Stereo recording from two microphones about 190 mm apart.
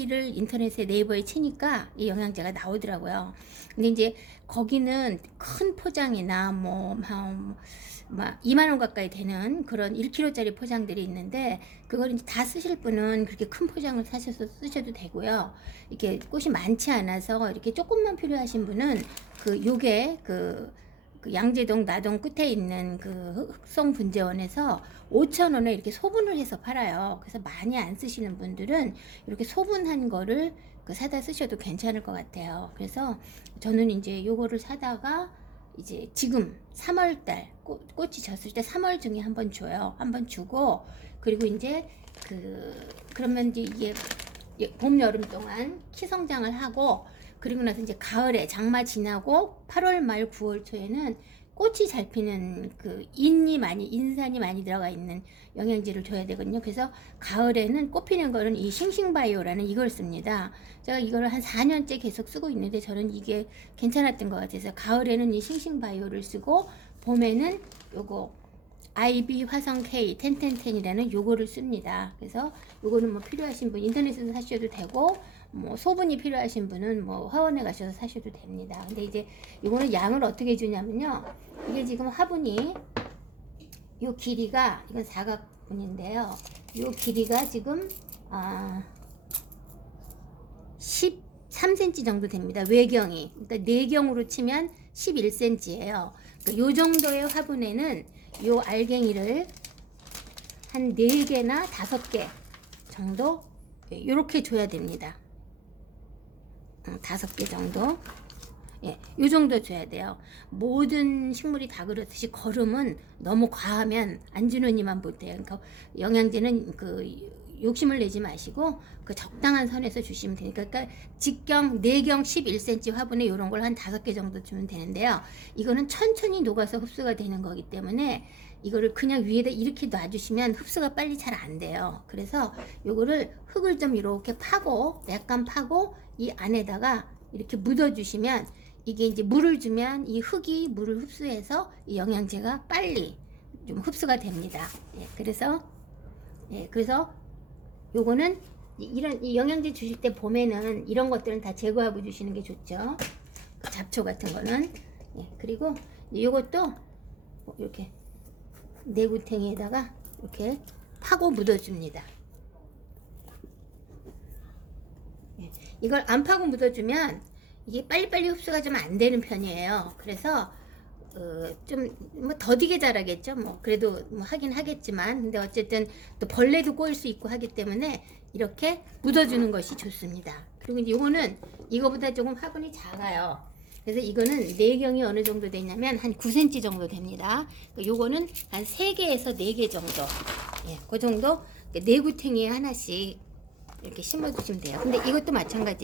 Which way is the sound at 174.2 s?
60° right (ahead or behind).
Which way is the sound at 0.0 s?
60° right (ahead or behind).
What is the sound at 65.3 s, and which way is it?
A woman's voice, 60° right (ahead or behind).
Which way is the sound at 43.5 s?
60° right (ahead or behind).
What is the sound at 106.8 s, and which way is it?
Speech, 55° right (ahead or behind).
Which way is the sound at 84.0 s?
50° right (ahead or behind).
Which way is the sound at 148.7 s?
40° right (ahead or behind).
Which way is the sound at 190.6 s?
45° right (ahead or behind).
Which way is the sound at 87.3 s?
40° right (ahead or behind).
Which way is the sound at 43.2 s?
60° right (ahead or behind).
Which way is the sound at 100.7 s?
50° right (ahead or behind).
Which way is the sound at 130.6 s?
55° right (ahead or behind).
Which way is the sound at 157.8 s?
60° right (ahead or behind).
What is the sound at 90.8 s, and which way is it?
A woman's voice, 55° right (ahead or behind).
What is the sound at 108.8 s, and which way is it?
A woman's voice, 60° right (ahead or behind).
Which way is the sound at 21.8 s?
60° right (ahead or behind).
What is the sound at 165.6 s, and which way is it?
A woman's voice, 60° right (ahead or behind).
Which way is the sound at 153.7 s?
60° right (ahead or behind).